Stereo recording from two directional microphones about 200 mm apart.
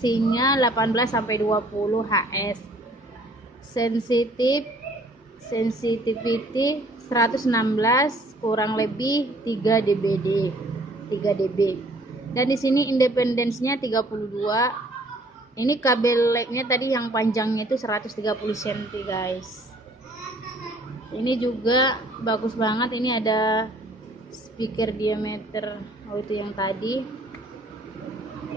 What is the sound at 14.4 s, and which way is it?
A woman's voice, 15° left (ahead or behind).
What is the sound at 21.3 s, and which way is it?
A woman's voice, 20° left (ahead or behind).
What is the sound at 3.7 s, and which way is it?
A child's voice, 20° left (ahead or behind).